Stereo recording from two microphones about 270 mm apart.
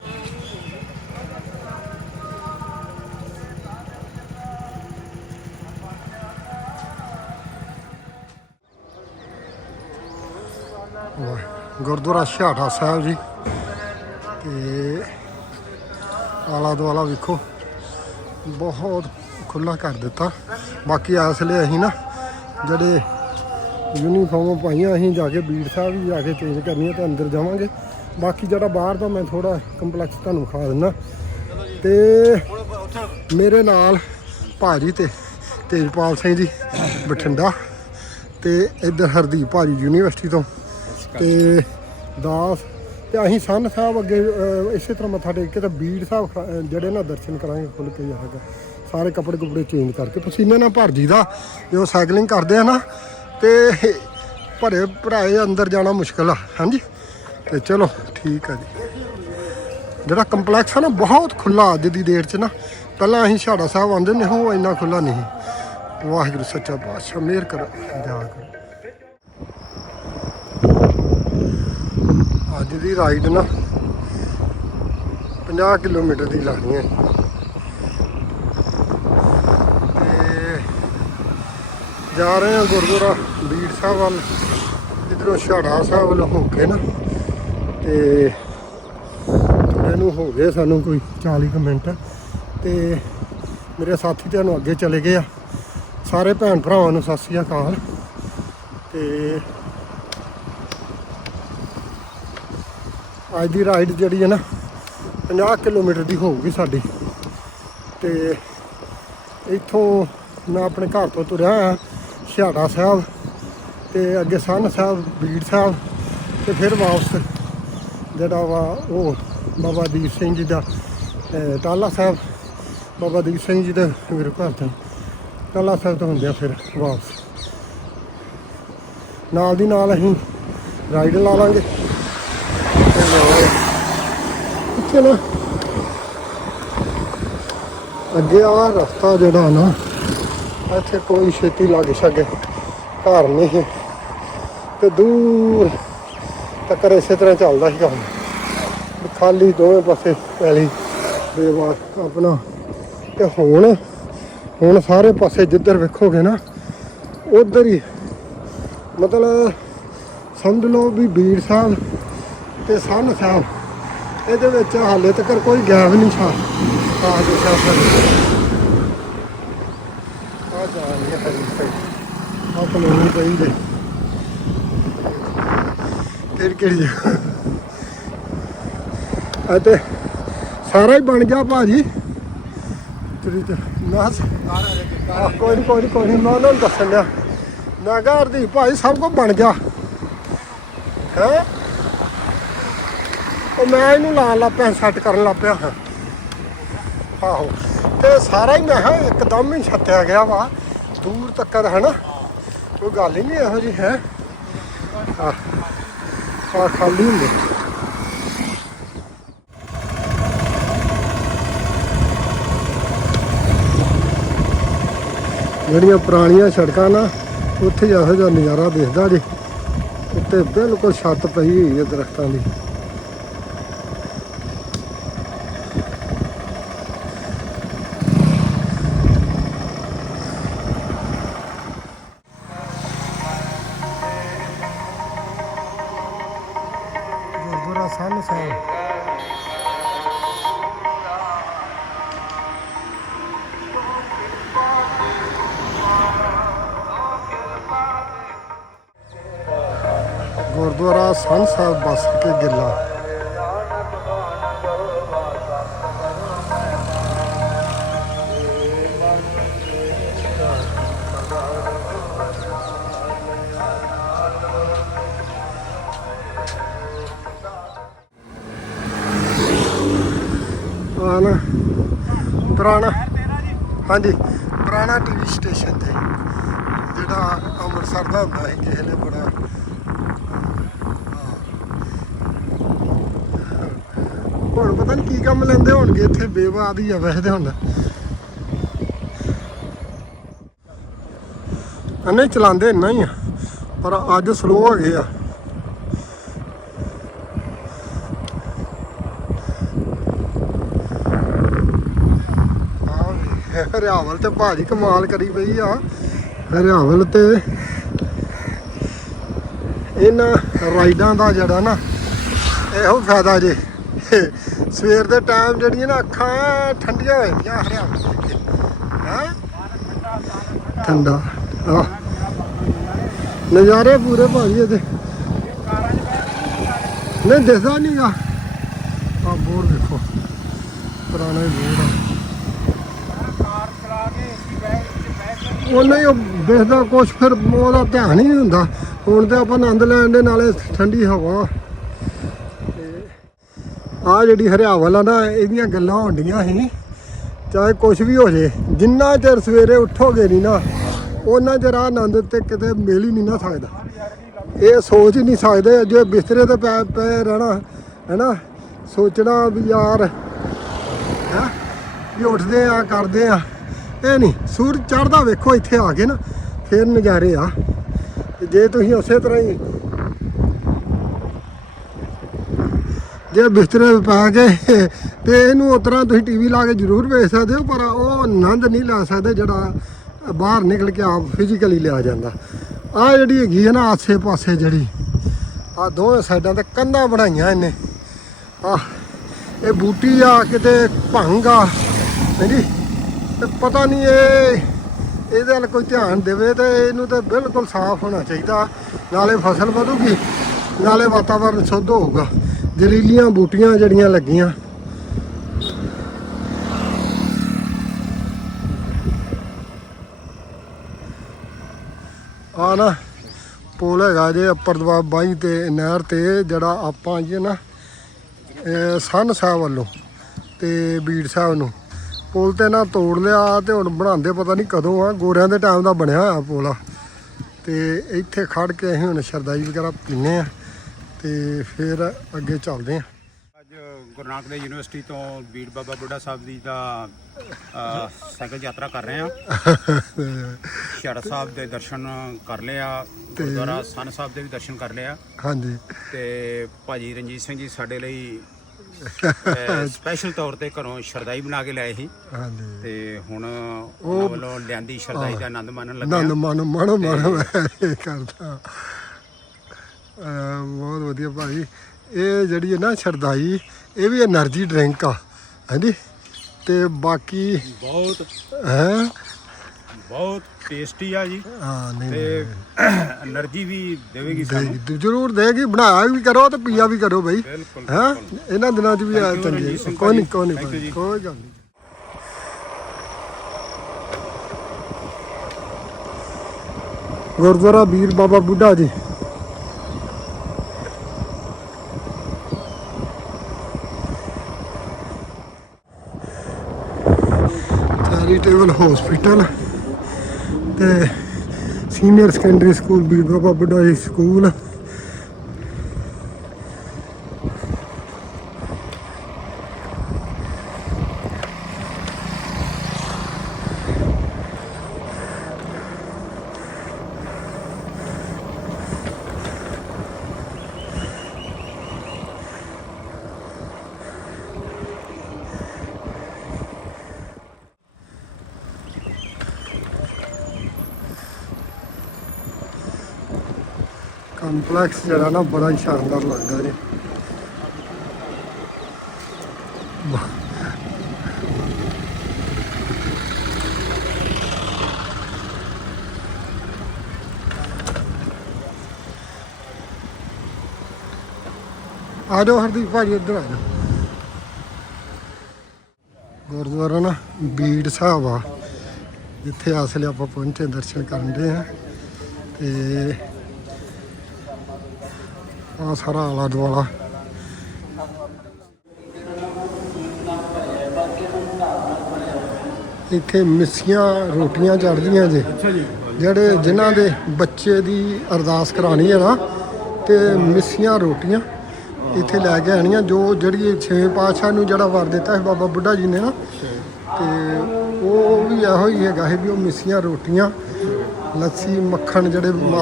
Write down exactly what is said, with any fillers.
ਗੁਰਦੁਆਰਾ ਛਿਹਾਟਾ ਸਾਹਿਬ ਜੀ ਤੇ ਆਲਾ ਦੁਆਲਾ ਵੇਖੋ ਬਹੁਤ ਖੁੱਲਾ ਕਰ ਦਿੱਤਾ। ਬਾਕੀ ਇਸ ਲਈ ਅਸੀਂ ਨਾ ਜਿਹੜੇ ਯੂਨੀਫਾਰਮਾਂ ਪਾਈਆਂ ਅਸੀਂ ਜਾ ਕੇ ਬੀੜ ਸਾਹਿਬ ਵੀ ਜਾ ਕੇ ਚੇਂਜ ਕਰਨੀਆਂ ਤੇ ਅੰਦਰ ਜਾਵਾਂਗੇ। ਬਾਕੀ ਜਿਹੜਾ ਬਾਹਰ ਦਾ ਮੈਂ ਥੋੜਾ ਕੰਪਲੈਕਸ ਤੁਹਾਨੂੰ ਵਿਖਾ ਦਿੰਦਾ। ਤੇ ਮੇਰੇ ਨਾਲ ਭਾਜੀ ਤੇ ਤੇਜਪਾਲ ਸਿੰਘ ਜੀ ਬਠਿੰਡਾ ਤੇ ਇੱਧਰ ਹਰਦੀਪ ਭਾਜੀ ਯੂਨੀਵਰਸਿਟੀ ਤੋਂ ਤੇ ਦਾਸ ਤੇ ਅਸੀਂ ਸੰਨ ਸਾਹਿਬ ਅੱਗੇ ਇਸੇ ਤਰ੍ਹਾਂ ਮੱਥਾ ਟੇਕ ਕੇ ਤੇ ਬੀੜ ਸਾਹਿਬ ਜਿਹੜੇ ਨਾ ਦਰਸ਼ਨ ਕਰਾਂਗੇ ਖੁੱਲ੍ਹ ਕੇ ਜਾਏਗਾ। ਸਾਰੇ ਕੱਪੜੇ ਕੁਪੜੇ ਚੇਂਜ ਕਰਕੇ ਪਸੀਨੇ ਨਾਲ ਭਰ ਜੀਦਾ ਜੋ ਸਾਈਕਲਿੰਗ ਕਰਦੇ ਆ ਨਾ ਤੇ ਭਰੇ ਭਰਾਏ ਅੰਦਰ ਜਾਣਾ ਮੁਸ਼ਕਿਲ ਆ। ਹਾਂਜੀ ਤੇ ਚਲੋ ਠੀਕ ਆ ਜੀ। ਜਿਹੜਾ ਕੰਪਲੈਕਸ ਆ ਨਾ ਬਹੁਤ ਖੁੱਲ੍ਹਾ ਅੱਜ ਦੀ ਡੇਟ 'ਚ ਨਾ। ਪਹਿਲਾਂ ਅਸੀਂ ਛਿਹਾਟਾ ਸਾਹਿਬ ਆਉਂਦੇ ਨੇ ਉਹ ਇੰਨਾ ਖੁੱਲ੍ਹਾ ਨਹੀਂ। ਵਾਹਿਗੁਰੂ ਸੱਚਾ ਪਾਤਸ਼ਾਹ ਮਿਹਰ ਕਰੋ ਜਾ ਕਰੋ। ਅੱਜ ਦੀ ਰਾਈਡ ਨਾ ਪੰਜਾਹ ਕਿਲੋਮੀਟਰ ਦੀ ਲਾਣੀ ਹੈ ਤੇ ਜਾ ਰਹੇ ਹਾਂ ਗੁਰਦੁਆਰਾ ਬੀੜ ਸਾਹਿਬ ਵੱਲ। ਇੱਧਰੋਂ ਛਿਹਾਟਾ ਸਾਹਿਬ ਵੱਲ ਹੋ ਕੇ ਨਾ ਤੇ ਇਹਨੂੰ ਹੋ ਗਏ ਸਾਨੂੰ ਕੋਈ ਚਾਲੀ ਕੁ ਮਿੰਟ ਤੇ ਮੇਰੇ ਸਾਥੀ ਤੁਹਾਨੂੰ ਅੱਗੇ ਚਲੇ ਗਏ ਆ। ਸਾਰੇ ਭੈਣ ਭਰਾਵਾਂ ਨੂੰ ਸਤਿ ਸ਼੍ਰੀ ਅਕਾਲ। ਤੇ ਅੱਜ ਦੀ ਰਾਈਡ ਜਿਹੜੀ ਹੈ ਨਾ ਪੰਜਾਹ ਕਿਲੋਮੀਟਰ ਦੀ ਹੋਊਗੀ ਸਾਡੀ। ਤੇ ਇੱਥੋਂ ਮੈਂ ਆਪਣੇ ਘਰ ਤੋਂ ਤੁਰਿਆ ਹਾਂ ਛਿਹਾਟਾ ਸਾਹਿਬ ਤੇ ਅੱਗੇ ਸੰਨ ਸਾਹਿਬ ਬੀੜ ਸਾਹਿਬ ਤੇ ਫਿਰ ਵਾਪਸ ਜਿਹੜਾ ਵਾ ਉਹ ਬਾਬਾ ਦੀਪ ਸਿੰਘ ਜੀ ਦਾ ਟਾਹਲਾ ਸਾਹਿਬ ਬਾਬਾ ਦੀਪ ਸਿੰਘ ਜੀ ਦੇ ਮੇਰੇ ਘਰ ਤੋਂ ਟਾਹਲਾ ਸਾਹਿਬ ਤੋਂ ਹੁੰਦੇ ਆ ਫਿਰ ਵਾਪਸ। ਨਾਲ ਦੀ ਨਾਲ ਅਸੀਂ ਰਾਈਡ ਲਾ ਲਾਂਗੇ। ਇੱਥੇ ਨਾ ਅੱਗੇ ਆ ਰਸਤਾ ਜਿਹੜਾ ਨਾ ਇੱਥੇ ਕੋਈ ਛੇਤੀ ਲੱਗ ਸਕੇ ਘਰ ਨਹੀਂ ਤੇ ਦੂਰ ਤੱਕ ਇਸੇ ਤਰ੍ਹਾਂ ਚੱਲਦਾ ਸੀ ਕੰਮ। ਖਾਲੀ ਦੋਵੇਂ ਪਾਸੇ ਪੈਲੀ ਬੇਵਾਰ ਆਪਣਾ। ਤੇ ਹੁਣ ਹੁਣ ਸਾਰੇ ਪਾਸੇ ਜਿੱਧਰ ਵੇਖੋਗੇ ਨਾ ਉੱਧਰ ਹੀ ਮਤਲਬ ਸਮਝ ਲਓ ਵੀ ਬੀੜ ਸਾਹਿਬ ਤੇ ਸੰਨ ਸਾਹਿਬ ਇਹਦੇ ਵਿੱਚ ਹਾਲੇ ਤੱਕ ਕੋਈ ਗੈਪ ਨਹੀਂ ਛਾ ਆ ਦੇਖਿਆ ਸਰ ਆ ਜਾ ਰਹੀ ਹੈ ਆ ਕਲੋਨੀ ਪਈ ਦੇ ਫਿਰ ਕਿਹੜੀ ਆ ਤੇ ਸਾਰਾ ਹੀ ਬਣ ਗਿਆ ਭਾਜੀ। ਤੇਰੀ ਤੇ ਨਾਸ ਕੋਈ ਨਹੀਂ ਕੋਈ ਨਹੀਂ ਕੋਈ ਨਹੀਂ ਮੈਂ ਉਹਨਾਂ ਨੂੰ ਦੱਸਣ ਲਿਆ ਮੈਂ ਕਿਹਾ ਹਰਦੀਪ ਭਾਈ ਸਭ ਕੁਝ ਬਣ ਗਿਆ ਹੈ। ਉਹ ਮੈਂ ਇਹਨੂੰ ਲਾਉਣ ਲੱਗ ਪਿਆ ਸੈੱਟ ਕਰਨ ਲੱਗ ਪਿਆ ਹਾਂ। ਆਹੋ ਤੇ ਸਾਰਾ ਹੀ ਮੈਂ ਕਿਹਾ ਇੱਕਦਮ ਹੀ ਛੱਤਿਆ ਗਿਆ ਵਾ ਦੂਰ ਤੱਕ ਹੈ ਨਾ ਕੋਈ ਗੱਲ ਹੀ ਨਹੀਂ ਇਹੋ ਜਿਹੀ ਹੈ। ਆ ਆ ਖਾਲੀ ਹੁੰਦੇ ਜਿਹੜੀਆਂ ਪੁਰਾਣੀਆਂ ਸੜਕਾਂ ਨਾ ਉੱਥੇ ਇਹੋ ਜਿਹਾ ਨਜ਼ਾਰਾ ਦੇਖਦਾ ਜੀ। ਉੱਤੇ ਬਿਲਕੁਲ ਛੱਤ ਪਈ ਹੋਈ ਹੈ ਦਰਖਤਾਂ ਦੀ। ਗੁਰਦੁਆਰਾ ਸੰਨ ਸਾਹਿਬ ਗੁਰਦੁਆਰਾ ਸੰਨ ਸਾਹਿਬ ਬੱਸ ਕੇ ਗਿੱਲਾ। ਆ ਨਾ ਪੁਰਾਣਾ ਹਾਂਜੀ ਪੁਰਾਣਾ ਟੀ ਵੀ ਸਟੇਸ਼ਨ ਤੇ ਜਿਹੜਾ ਅੰਮ੍ਰਿਤਸਰ ਦਾ ਹੁੰਦਾ ਸੀ ਕਿਸੇ ਨੇ ਬੜਾ ਹੁਣ ਪਤਾ ਨਹੀਂ ਕੀ ਕੰਮ ਲੈਂਦੇ ਹੋਣਗੇ ਇੱਥੇ ਬੇਵਾਦ ਹੀ ਆ ਵੈਸੇ ਤੇ ਹੁਣ ਨਹੀਂ ਚਲਾਉਂਦੇ ਇੰਨਾ ਹੀ ਆ ਪਰ ਅੱਜ ਸਲੋ ਹੋ ਗਏ ਆ। ਹਰਿਆਵਲ ਤੇ ਭਾਜੀ ਕਮਾਲ ਕਰੀ ਪਈ ਆ। ਹਰਿਆਵਲ ਤੇ ਇਹਨਾਂ ਰਾਈਡਾਂ ਦਾ ਜਿਹੜਾ ਨਾ ਇਹੋ ਫਾਇਦਾ ਜੇ, ਸਵੇਰ ਦੇ ਟਾਈਮ ਜਿਹੜੀਆਂ ਨਾ ਅੱਖਾਂ ਠੰਡੀਆਂ ਹੋ ਜਾਂਦੀਆਂ ਹਰਿਆਵਲ ਹੈਂ ਠੰਡਾ ਆ ਨਜ਼ਾਰੇ ਪੂਰੇ ਭਾਜੀ ਇਹਦੇ। ਨਹੀਂ ਦਿਸਦਾ ਨਹੀਂ ਗਾ ਆ ਬੋਰ ਦੇਖੋ ਪੁਰਾਣਾ ਹੀ ਬੋਰ ਆ ਉਹ ਨਹੀਂ ਉਹ ਦੇਖਦਾ ਕੁਛ ਫਿਰ ਉਹਦਾ ਧਿਆਨ ਹੀ ਨਹੀਂ ਹੁੰਦਾ। ਹੁਣ ਤੇ ਆਪਾਂ ਆਨੰਦ ਲੈਣ ਦੇ ਨਾਲੇ ਠੰਡੀ ਹਵਾ। ਆ ਜਿਹੜੀ ਹਰਿਆਵਲ ਆ ਨਾ ਇਹਦੀਆਂ ਗੱਲਾਂ ਹੁੰਦੀਆਂ ਸੀ ਚਾਹੇ ਕੁਛ ਵੀ ਹੋ ਜੇ, ਜਿੰਨਾ ਚਿਰ ਸਵੇਰੇ ਉੱਠੋਗੇ ਨਹੀਂ ਨਾ ਉਹਨਾਂ ਚਿਰ ਆਨੰਦ ਤੇ ਕਿਤੇ ਮਿਲ ਹੀ ਨਹੀਂ ਨਾ ਸਕਦਾ। ਇਹ ਸੋਚ ਹੀ ਨਹੀਂ ਸਕਦੇ ਜੇ ਬਿਸਤਰੇ ਤੇ ਪੈ ਪੈ ਰਹਿਣਾ ਹੈ ਨਾ, ਸੋਚਣਾ ਵੀ ਯਾਰ ਹੈ ਵੀ ਉੱਠਦੇ ਆ ਕਰਦੇ ਆ, ਇਹ ਨਹੀਂ। ਸੂਰਜ ਚੜ੍ਹਦਾ ਵੇਖੋ ਇੱਥੇ ਆ ਕੇ ਨਾ ਫਿਰ ਨਜ਼ਾਰੇ ਆ। ਜੇ ਤੁਸੀਂ ਉਸੇ ਤਰ੍ਹਾਂ ਹੀ ਜੇ ਬਿਸਤਰੇ ਪਾ ਕੇ ਤੇ ਇਹਨੂੰ ਉਸ ਤਰ੍ਹਾਂ ਤੁਸੀਂ ਟੀ ਵੀ ਲਾ ਕੇ ਜ਼ਰੂਰ ਵੇਖ ਸਕਦੇ ਹੋ, ਪਰ ਉਹ ਆਨੰਦ ਨਹੀਂ ਲੈ ਸਕਦੇ ਜਿਹੜਾ ਬਾਹਰ ਨਿਕਲ ਕੇ ਆਪ ਫਿਜ਼ੀਕਲੀ ਲਿਆ ਜਾਂਦਾ। ਆਹ ਜਿਹੜੀ ਹੈਗੀ ਹੈ ਨਾ ਆਸੇ ਪਾਸੇ ਜਿਹੜੀ ਆਹ ਦੋਵੇਂ ਸਾਈਡਾਂ ਤੇ ਕੰਧਾਂ ਬਣਾਈਆਂ ਇਹਨੇ, ਆਹ ਇਹ ਬੂਟੀ ਆ ਕਿਤੇ ਭੰਗ ਆ ਹਾਂਜੀ, ਤੇ ਪਤਾ ਨਹੀਂ ਇਹ ਇਹਦੇ ਵੱਲ ਕੋਈ ਧਿਆਨ ਦੇਵੇ ਤੇ ਇਹਨੂੰ ਤਾਂ ਬਿਲਕੁਲ ਸਾਫ਼ ਹੋਣਾ ਚਾਹੀਦਾ। ਨਾਲੇ ਫਸਲ ਵਧੂਗੀ ਨਾਲੇ ਵਾਤਾਵਰਨ ਸ਼ੁੱਧ ਹੋਊਗਾ। ਜ਼ਹਿਰੀਲੀਆਂ ਬੂਟੀਆਂ ਜਿਹੜੀਆਂ ਲੱਗੀਆਂ ਆ ਨਾ ਪੁਲ ਹੈਗਾ ਜੇ ਉੱਪਰ ਬਾਈ ਤੇ ਨਹਿਰ ਤੇ ਜਿਹੜਾ ਆਪਾਂ ਜੀ ਨਾ ਸੰਨ ਸਾਹਿਬ ਵੱਲੋਂ ਤੇ ਬੀੜ ਸਾਹਿਬ ਨੂੰ ਪੁਲ ਤੇ ਨਾ ਤੋੜ ਲਿਆ ਤੇ ਹੁਣ ਬਣਾਉਂਦੇ ਪਤਾ ਨਹੀਂ ਕਦੋਂ ਆ। ਗੋਰਿਆਂ ਦੇ ਟਾਈਮ ਦਾ ਬਣਿਆ ਹੋਇਆ ਪੁਲ ਆ ਤੇ ਇੱਥੇ ਖੜ ਕੇ ਅਸੀਂ ਹੁਣ ਸ਼ਰਦਾਈ ਵਗੈਰਾ ਪੀਂਦੇ ਆ ਤੇ ਫਿਰ ਅੱਗੇ ਚੱਲਦੇ ਆ। ਅੱਜ ਗੁਰੂ ਨਾਨਕ ਦੇਵ ਯੂਨੀਵਰਸਿਟੀ ਤੋਂ ਬੀੜ ਬਾਬਾ ਬੁੱਢਾ ਸਾਹਿਬ ਦੀ ਦਾ ਸਾਈਕਲ ਯਾਤਰਾ ਕਰ ਰਹੇ ਆ। ਛੜਾ ਸਾਹਿਬ ਦੇ ਦਰਸ਼ਨ ਕਰ ਲਏ ਆ, ਗੁਰਦੁਆਰਾ ਸੰਨ ਸਾਹਿਬ ਦੇ ਵੀ ਦਰਸ਼ਨ ਕਰ ਲਏ ਆ। ਹਾਂਜੀ ਤੇ ਭਾਜੀ ਰਣਜੀਤ ਸਿੰਘ ਜੀ ਸਾਡੇ ਲਈ ਸਪੈਸ਼ਲ ਤੌਰ ਤੇ ਘਰੋਂ ਸ਼ਰਦਾਈ ਬਣਾ ਕੇ ਲਿਆਏ ਸੀ ਤੇ ਹੁਣ ਉਹਨਾਂ ਵੱਲੋਂ ਲਿਆਂਦੀ ਸ਼ਰਦਾਈ ਦਾ ਆਨੰਦ ਮਾਣਨ ਲੱਗੇ। ਆਨੰਦ ਮਾਣੋ ਮਾਣੋ ਮਾਣੋ ਕਰਦਾ ਬਹੁਤ ਵਧੀਆ ਭਾਜੀ। ਇਹ ਜਿਹੜੀ ਹੈ ਨਾ ਸ਼ਰਦਾਈ ਇਹ ਵੀ ਐਨਰਜੀ ਡਰਿੰਕ ਆ ਹਾਂਜੀ, ਤੇ ਬਾਕੀ ਬਹੁਤ ਹੈ ਬਹੁਤ ਟੇਸਟੀ ਆ ਜੀ। ਹਾਂ ਨਹੀਂ ਤੇ એનર્ਜੀ ਵੀ ਦੇਵੇਗੀ ਸਾਨੂੰ, ਜ਼ਰੂਰ ਦੇਗੀ। ਬਣਾਇਆ ਵੀ ਕਰੋ ਤੇ ਪੀਆ ਵੀ ਕਰੋ ਬਈ ਹਾਂ, ਇਹਨਾਂ ਦਿਨਾਂ 'ਚ ਵੀ ਆ ਚੰਗੀ। ਕੋਈ ਨਹੀਂ ਕੋਈ ਨਹੀਂ ਕੋਈ ਗੱਲ ਨਹੀਂ। ਗੁਰਦੁਆਰਾ ਬੀੜ ਬਾਬਾ ਬੁੱਢਾ ਜੀ ਚੈਰੀਟੇਬਲ ਹਸਪੀਟਲ ਤੇ senior secondary school Bir Baba ਬੁੱਢਾ ਜੀ ਸਕੂਲ। ਕੰਪਲੈਕਸ ਜਿਹੜਾ ਨਾ ਬੜਾ ਹੀ ਸ਼ਾਨਦਾਰ ਲੱਗਦਾ ਜੀ। ਆ ਜਾਓ ਹਰਦੀਪ ਭਾਜੀ ਇੱਧਰ ਆ ਜਾਓ। ਗੁਰਦੁਆਰਾ ਨਾ ਬੀੜ ਸਾਹਿਬ ਆ ਜਿੱਥੇ ਅਸਲੇ ਆਪਾਂ ਪਹੁੰਚੇ ਦਰਸ਼ਨ ਕਰਨ ਦੇ ਆ ਤੇ ਆ ਸਾਰਾ ਆਲਾ ਦੁਆਲਾ ਇੱਥੇ ਮਿੱਸੀਆਂ ਰੋਟੀਆਂ ਚੜ੍ਹਦੀਆਂ ਜੇ ਜਿਹੜੇ ਜਿਨ੍ਹਾਂ ਦੇ ਬੱਚੇ ਦੀ ਅਰਦਾਸ ਕਰਾਉਣੀ ਹੈ ਨਾ ਤੇ ਮਿੱਸੀਆਂ ਰੋਟੀਆਂ ਇੱਥੇ ਲੈ ਕੇ ਆਣੀਆਂ। ਜੋ ਜਿਹੜੀ ਛੇਵੇਂ ਪਾਤਸ਼ਾਹ ਨੂੰ ਜਿਹੜਾ ਵਰ ਦਿੱਤਾ ਸੀ ਬਾਬਾ ਬੁੱਢਾ ਜੀ ਨੇ ਨਾ ਤੇ ਉਹ ਵੀ ਇਹੋ ਹੀ ਹੈਗਾ ਸੀ ਵੀ ਉਹ ਮਿੱਸੀਆਂ ਰੋਟੀਆਂ ਲੱਸੀ ਮੱਖਣ ਜਿਹੜੇ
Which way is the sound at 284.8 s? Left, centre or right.
Centre.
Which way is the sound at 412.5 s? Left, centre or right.
Centre.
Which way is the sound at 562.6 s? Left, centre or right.
Centre.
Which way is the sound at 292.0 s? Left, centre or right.
Centre.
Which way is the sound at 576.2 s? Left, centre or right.
Centre.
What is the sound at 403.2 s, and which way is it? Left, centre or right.
Speech, centre.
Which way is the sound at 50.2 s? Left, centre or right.
Left.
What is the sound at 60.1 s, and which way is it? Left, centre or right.
Speech, centre.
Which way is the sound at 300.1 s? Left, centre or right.
Centre.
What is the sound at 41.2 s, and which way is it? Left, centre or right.
Speech, right.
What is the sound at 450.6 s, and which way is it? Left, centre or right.
Speech, centre.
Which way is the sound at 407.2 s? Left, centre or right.
Centre.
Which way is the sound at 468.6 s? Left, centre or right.
Centre.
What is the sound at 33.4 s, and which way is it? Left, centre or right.
Speech, left.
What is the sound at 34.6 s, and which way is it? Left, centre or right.
Speech, centre.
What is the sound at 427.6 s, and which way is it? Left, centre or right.
Speech, centre.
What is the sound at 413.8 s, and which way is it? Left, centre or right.
Speech, centre.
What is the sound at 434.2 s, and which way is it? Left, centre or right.
Speech, centre.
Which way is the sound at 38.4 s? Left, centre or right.
Centre.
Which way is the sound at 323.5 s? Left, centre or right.
Centre.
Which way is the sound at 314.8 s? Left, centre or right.
Centre.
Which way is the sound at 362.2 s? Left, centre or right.
Centre.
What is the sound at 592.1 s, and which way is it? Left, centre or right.
Speech, centre.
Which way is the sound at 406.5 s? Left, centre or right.
Centre.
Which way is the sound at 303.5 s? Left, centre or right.
Centre.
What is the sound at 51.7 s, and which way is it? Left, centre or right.
Speech, centre.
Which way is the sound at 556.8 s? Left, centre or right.
Centre.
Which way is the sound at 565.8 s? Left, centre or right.
Centre.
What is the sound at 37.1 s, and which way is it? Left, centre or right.
Speech, centre.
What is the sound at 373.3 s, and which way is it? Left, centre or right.
Speech, centre.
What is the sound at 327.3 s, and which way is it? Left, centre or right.
Speech, centre.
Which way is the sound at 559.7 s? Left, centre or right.
Centre.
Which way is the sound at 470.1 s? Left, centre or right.
Centre.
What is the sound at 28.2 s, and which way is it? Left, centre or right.
Speech, centre.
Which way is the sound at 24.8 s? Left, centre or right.
Centre.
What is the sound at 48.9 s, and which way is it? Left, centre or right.
Speech, centre.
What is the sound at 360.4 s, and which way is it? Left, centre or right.
Vehicle, centre.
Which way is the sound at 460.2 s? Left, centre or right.
Centre.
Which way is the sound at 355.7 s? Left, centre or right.
Centre.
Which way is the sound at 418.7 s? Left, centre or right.
Centre.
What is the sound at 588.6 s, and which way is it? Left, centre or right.
Speech, centre.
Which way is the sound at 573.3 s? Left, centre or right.
Centre.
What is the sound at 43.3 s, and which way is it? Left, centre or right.
Speech, centre.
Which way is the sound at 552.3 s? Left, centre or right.
Centre.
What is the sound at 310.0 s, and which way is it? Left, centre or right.
Speech, centre.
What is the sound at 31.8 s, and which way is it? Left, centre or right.
Speech, centre.